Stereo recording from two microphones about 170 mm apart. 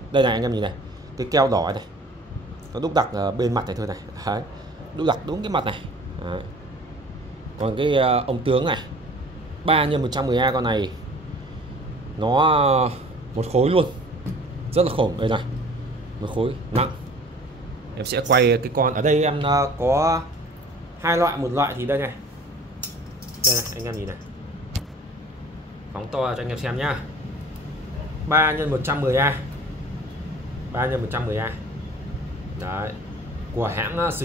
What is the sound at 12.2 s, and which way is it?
Speech, 30° right (ahead or behind).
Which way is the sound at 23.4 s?
15° right (ahead or behind).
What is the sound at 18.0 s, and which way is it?
Speech, 80° right.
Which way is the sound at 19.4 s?
15° right (ahead or behind).